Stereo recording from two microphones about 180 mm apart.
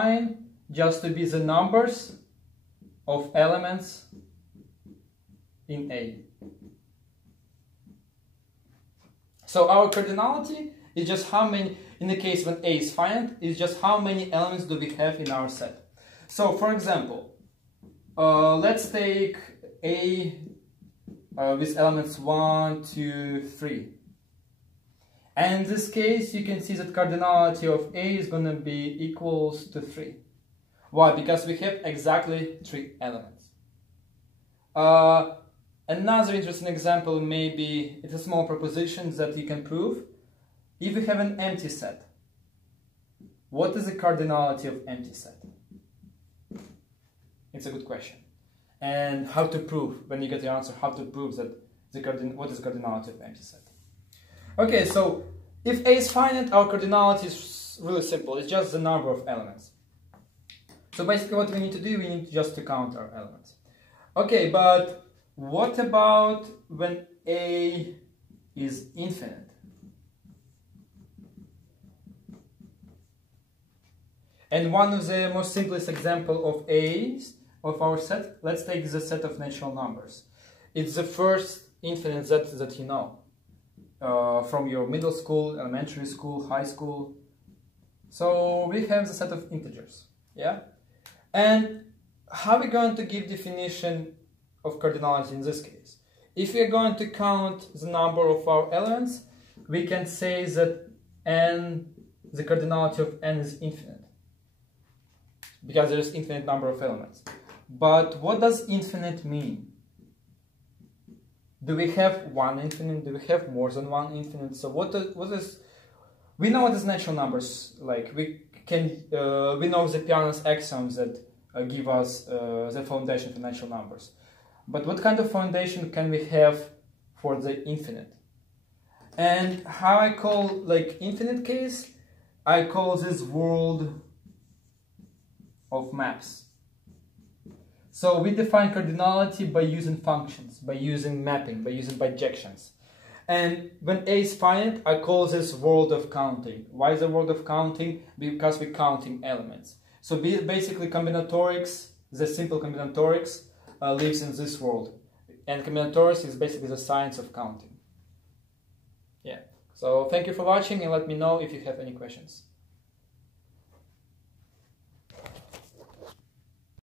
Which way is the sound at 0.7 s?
10° right (ahead or behind).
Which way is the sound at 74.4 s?
30° right (ahead or behind).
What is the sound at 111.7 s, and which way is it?
A man's voice, 15° right (ahead or behind).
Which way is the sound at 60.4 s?
15° right (ahead or behind).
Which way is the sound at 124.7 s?
20° right (ahead or behind).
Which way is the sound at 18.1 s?
25° right (ahead or behind).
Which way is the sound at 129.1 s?
10° right (ahead or behind).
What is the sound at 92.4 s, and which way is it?
Speech, 30° right (ahead or behind).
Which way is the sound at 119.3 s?
25° right (ahead or behind).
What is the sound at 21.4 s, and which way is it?
A man's voice, 20° right (ahead or behind).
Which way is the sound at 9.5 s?
30° right (ahead or behind).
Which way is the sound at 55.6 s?
15° right (ahead or behind).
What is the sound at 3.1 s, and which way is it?
Speech, 5° right (ahead or behind).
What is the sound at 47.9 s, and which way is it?
Speech, 30° right (ahead or behind).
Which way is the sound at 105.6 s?
30° right (ahead or behind).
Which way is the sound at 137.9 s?
5° right (ahead or behind).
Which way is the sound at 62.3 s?
20° right (ahead or behind).